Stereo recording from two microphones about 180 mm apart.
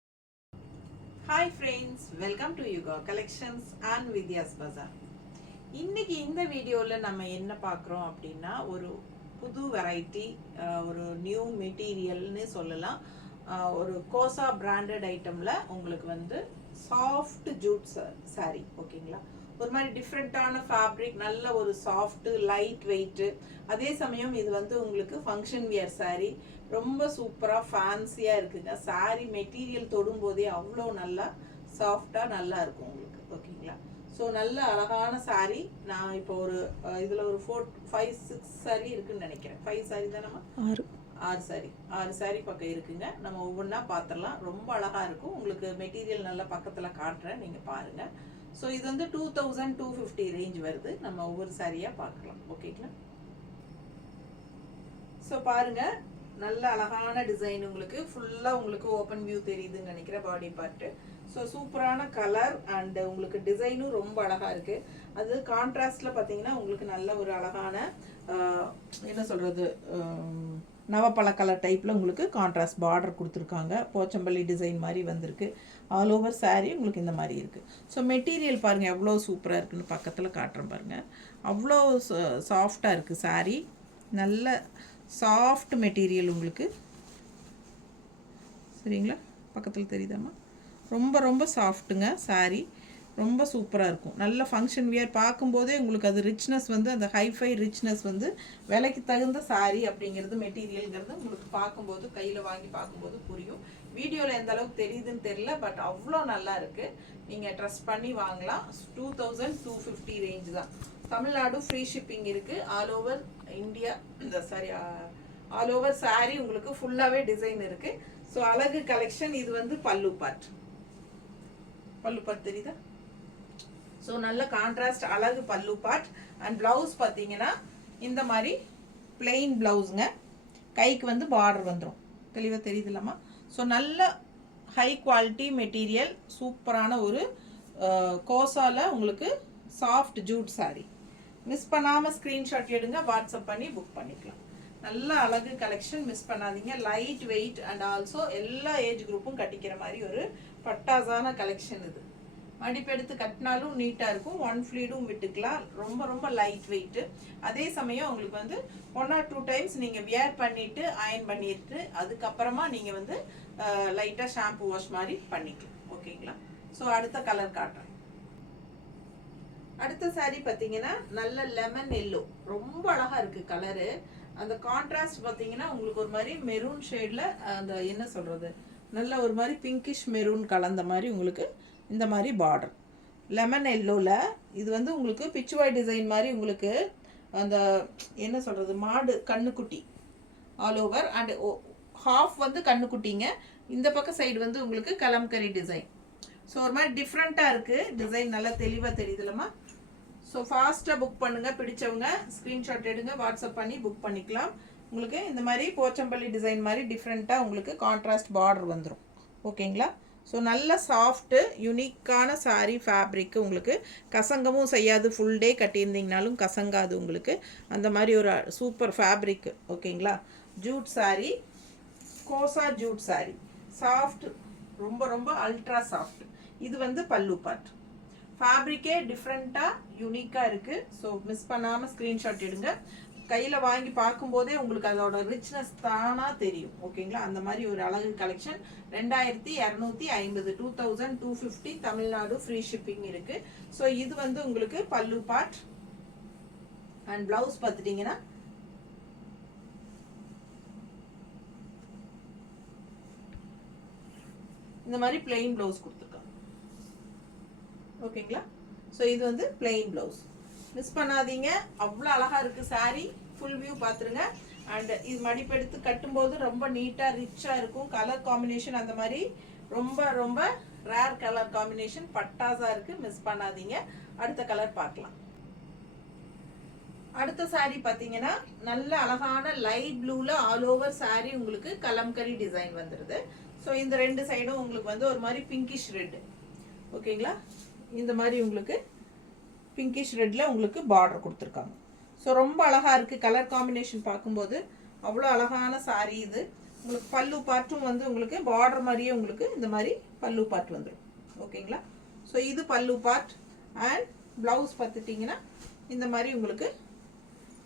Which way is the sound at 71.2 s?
25° right (ahead or behind).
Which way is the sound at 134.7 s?
40° right (ahead or behind).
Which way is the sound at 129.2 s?
25° right (ahead or behind).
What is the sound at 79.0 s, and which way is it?
Speech, 70° right (ahead or behind).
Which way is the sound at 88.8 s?
55° right (ahead or behind).